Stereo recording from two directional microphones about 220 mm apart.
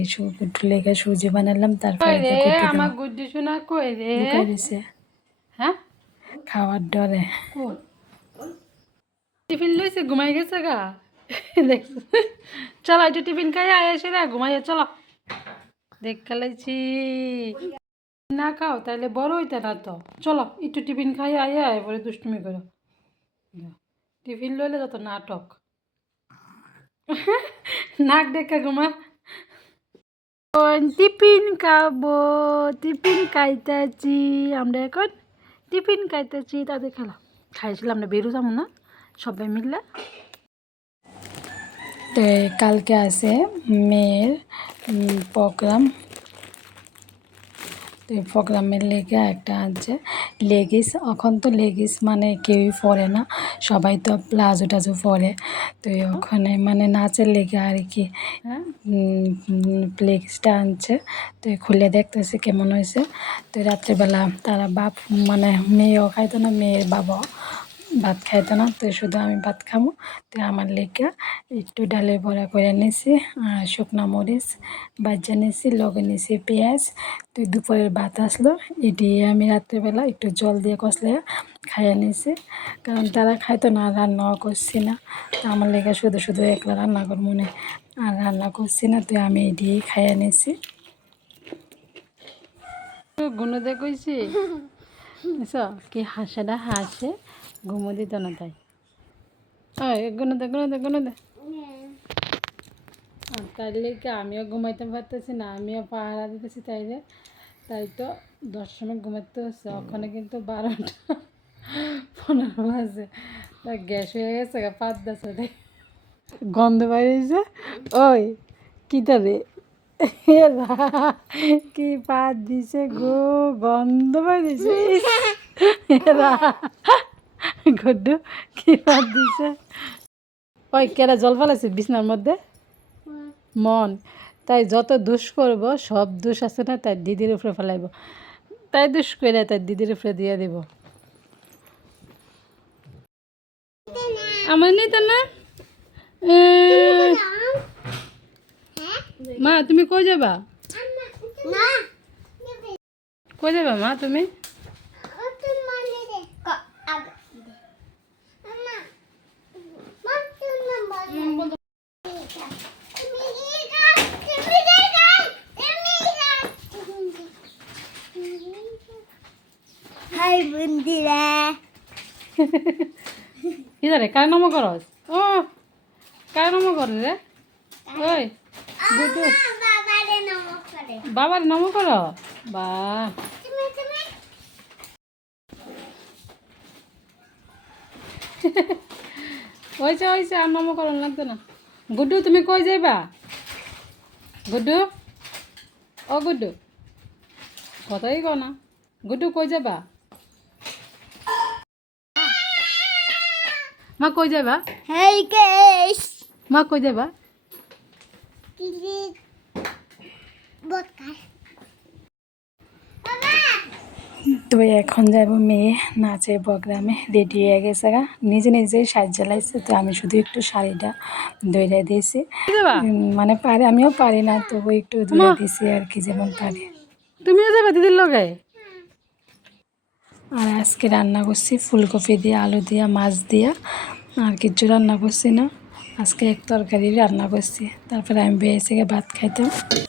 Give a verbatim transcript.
গুড্ডু লেগে সুজি বানালাম। তারপরে আমার গুড্ডু শোনা কই রে লুকাই দিছে, হ্যাঁ খাওয়ার ডরে টিফিন লইছে ঘুমাই গেছে গা। দেখ চলো একটু টিফিন খাই আসে না ঘুমাইয়া চলো। দেখ খেলাইছি না খাও তাহলে বড় হইতে না তো। চলো একটু টিফিন খাই আয়া এরপরে দুষ্টুমি করো। টিফিন লইলে যত নাটক, নাক দেখা ঘুমা। টিফিন খাবো, টিফিন খাইতেছি আমরা এখন, টিফিন খাইতেছি। তাদের খেলা খাইছিলাম আমরা বেরো যাবো না সবাই মিললে। তো কালকে আছে মেয়ের প্রোগ্রাম, তো প্রোগ্রামের লেগে একটা আছে লেগিস। এখন তো লেগিস মানে কেউই পরে না, সবাই তো প্লাজো টাজো পরে। তো ওখানে মানে নাচের লেগে আর কি লেগিসটা আনছে। তো খুলে দেখতেছে কেমন হয়েছে। তো রাত্রেবেলা তারা বাপ মানে মেয়েও খাইতো না, মেয়ের বাবাও ভাত খাইতো না। তো শুধু আমি ভাত খাবো। তো আমার লেগে একটু ডালের বড়া করে নিয়েছি, আর শুকনা মরিচ বাজা নিয়েছি, লগে নিয়েছি পেঁয়াজ। তো দুপুরের ভাত আসলো, এটি আমি রাত্রেবেলা একটু জল দিয়ে কষলে খাইয়ে নিয়েছি, কারণ তারা খাইতো না, রান্নাও করছি না। তো আমার লেগে শুধু শুধু একলা রান্না কর মনে আর রান্না করছি না। তো আমি এটিই খাইয়ে নিয়েছি। গুনো দেখছি কি হাসাটা হাসে, ঘুমো দিত না তাই। গুনো দে গুনো দে গুনো দে। তাই লেগে আমিও ঘুমাইতে পারতেছি না, আমিও পাহারা দিতেছি তাইলে। তাই তো দশ সময় ঘুমাতে হচ্ছে, ওখানে কিন্তু বারোটা পনেরো বাজে। তা গ্যাস হয়ে গেছে পাঁচ দশ গন্ধ বাইরেছে। ওই কি তারে কি পাত দিছে গো, গন্ধ বাইরেছে। গড্ডু কি পাত দিছে। ওই কেরা জল ফেলাইছে বিছনার মধ্যে মন। তাই যত দুষ করবো সব দুষ আছে না তাই দিদির উপরে ফেলাইব। তাই দুষ করে তাই দিদির উপরে দিয়ে দেব। আমার নেই তা না মা, তুমি কই যাবা? কই যাবা মা তুমি? হাই বন্ধুরা, কি রে কার নাম করস? ও কার নাম করে রে? ওই গুড্ডু বাবারে নাম করে, বাবার নাম করো। বাহ তুমি তুমি ওইছে ওইছে আর নাম করন লাগতো না। গুড্ডু তুমি কই যাইবা? গুড্ডু ও গুড্ডু কথাই কও না। গুড্ডু কই যাবা? মা কই যাবা? হেই গাইস মা কই যাবা? তো এখন যাব মেয়ে নাচের প্রোগ্রামে, রেডি হয়ে গেছে গা, নিজে নিজে সাজ জ্বালাইছে। তো আমি শুধু একটু শাড়িটা ধরে দিয়েছি, মানে পারি আমিও পারি না, তবু একটু ধরে দিয়েছি আর কি যেমন পারি। তুমিও যাবে দিদির লগে? আর আজকে রান্না করছি ফুলকপি দিয়ে আলু দিয়া মাছ দিয়া, আর কিছু রান্না করছি না। আজকে এক তরকারি রান্না করছি, তারপরে আমি বেয়েছে ভাত খাইতাম।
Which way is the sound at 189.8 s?
20° left (ahead or behind).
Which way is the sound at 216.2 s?
30° left (ahead or behind).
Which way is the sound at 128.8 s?
15° left (ahead or behind).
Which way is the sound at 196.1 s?
15° left (ahead or behind).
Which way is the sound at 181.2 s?
5° left (ahead or behind).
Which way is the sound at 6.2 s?
25° left (ahead or behind).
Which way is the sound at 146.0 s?
25° left (ahead or behind).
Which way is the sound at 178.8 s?
35° left (ahead or behind).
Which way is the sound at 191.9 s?
15° left (ahead or behind).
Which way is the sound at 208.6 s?
5° right (ahead or behind).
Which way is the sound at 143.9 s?
20° left (ahead or behind).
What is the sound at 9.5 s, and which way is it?
A woman's voice, 5° right (ahead or behind).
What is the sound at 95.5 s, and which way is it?
Speech, centre (ahead or behind).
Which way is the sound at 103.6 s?
25° left (ahead or behind).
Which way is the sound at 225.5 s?
30° left (ahead or behind).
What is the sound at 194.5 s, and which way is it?
Speech, 20° left (ahead or behind).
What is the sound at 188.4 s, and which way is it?
Speech, 15° left (ahead or behind).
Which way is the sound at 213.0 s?
20° right (ahead or behind).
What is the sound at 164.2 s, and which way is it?
Children playing, 10° left (ahead or behind).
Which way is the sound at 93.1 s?
Centre (ahead or behind).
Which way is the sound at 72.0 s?
30° left (ahead or behind).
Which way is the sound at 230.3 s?
25° left (ahead or behind).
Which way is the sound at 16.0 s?
Centre (ahead or behind).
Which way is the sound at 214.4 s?
35° left (ahead or behind).